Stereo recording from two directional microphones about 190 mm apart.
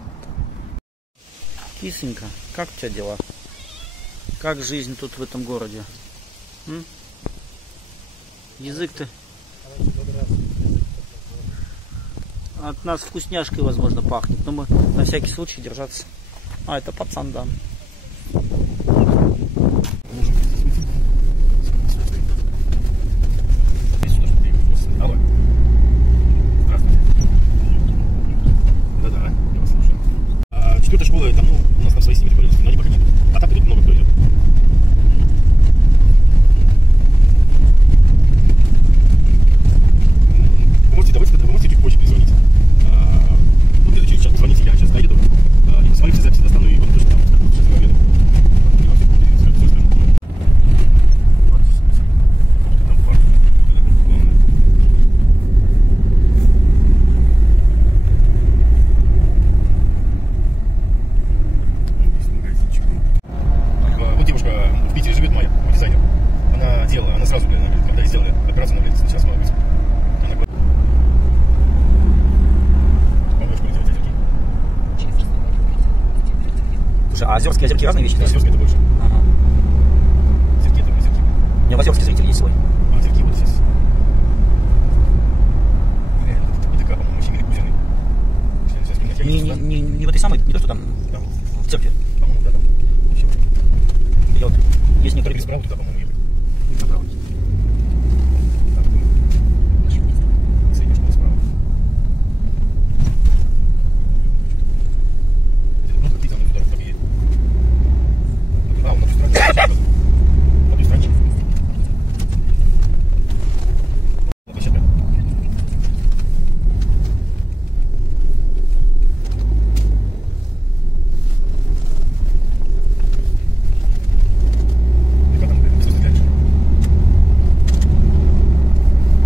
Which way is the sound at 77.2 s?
15° right (ahead or behind).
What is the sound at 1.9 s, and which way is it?
Speech, 10° right (ahead or behind).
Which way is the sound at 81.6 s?
15° right (ahead or behind).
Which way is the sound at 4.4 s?
10° right (ahead or behind).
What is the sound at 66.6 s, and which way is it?
Vehicle, 50° right (ahead or behind).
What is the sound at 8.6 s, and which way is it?
Speech, 5° right (ahead or behind).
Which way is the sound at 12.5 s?
5° right (ahead or behind).